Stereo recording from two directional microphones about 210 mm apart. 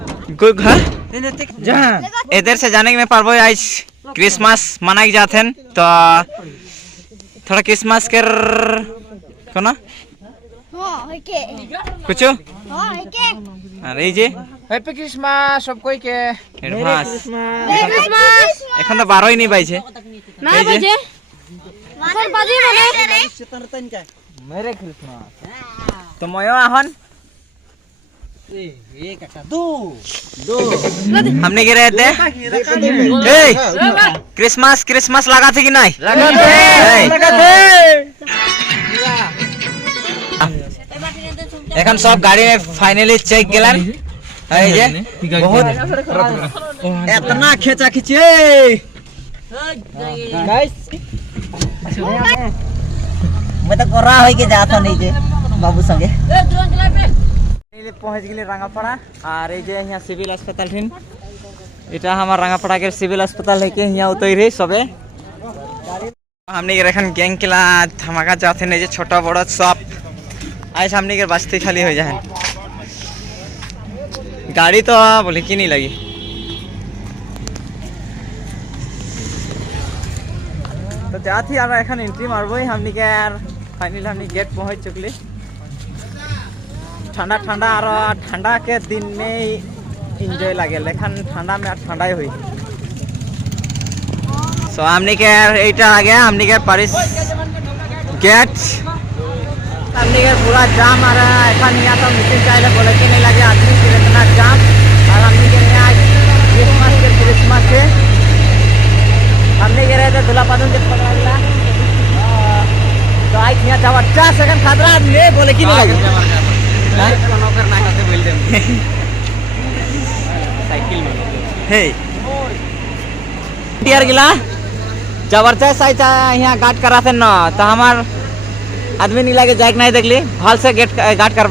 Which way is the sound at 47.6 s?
25° right (ahead or behind).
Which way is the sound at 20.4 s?
35° right (ahead or behind).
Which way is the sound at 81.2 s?
15° left (ahead or behind).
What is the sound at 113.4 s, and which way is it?
Speech, 10° left (ahead or behind).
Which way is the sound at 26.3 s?
15° left (ahead or behind).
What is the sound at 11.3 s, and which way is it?
A woman's voice, 25° left (ahead or behind).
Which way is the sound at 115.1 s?
45° left (ahead or behind).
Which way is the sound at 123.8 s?
5° right (ahead or behind).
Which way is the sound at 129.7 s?
5° left (ahead or behind).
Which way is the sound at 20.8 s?
25° right (ahead or behind).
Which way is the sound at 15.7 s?
Centre (ahead or behind).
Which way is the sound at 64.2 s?
Centre (ahead or behind).